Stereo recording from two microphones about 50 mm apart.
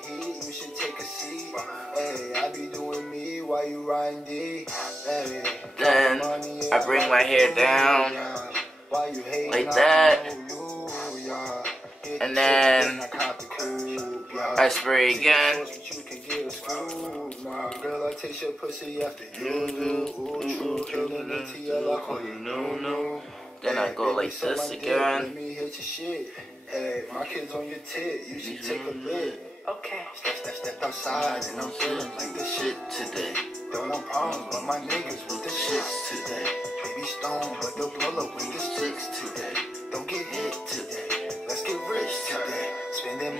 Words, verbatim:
You should take a seat. Hey, I be doing me while you riding D. Hey, then I bring my hair down like that, and then I spray again. Girl, I taste your pussy after you. Then I go like this again. Hey, my kids on your tit, you should take a bit. Okay. Step, step, step outside and I'm feeling like this shit today. Don't want problems, but my niggas with the shits today. Baby stone, but they'll pull up with the sticks today. Don't get hit today. Let's get rich today. Spending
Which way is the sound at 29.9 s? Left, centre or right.
Centre.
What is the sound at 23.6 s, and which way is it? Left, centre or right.
Speech, centre.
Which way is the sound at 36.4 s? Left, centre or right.
Centre.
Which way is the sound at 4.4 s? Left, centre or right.
Centre.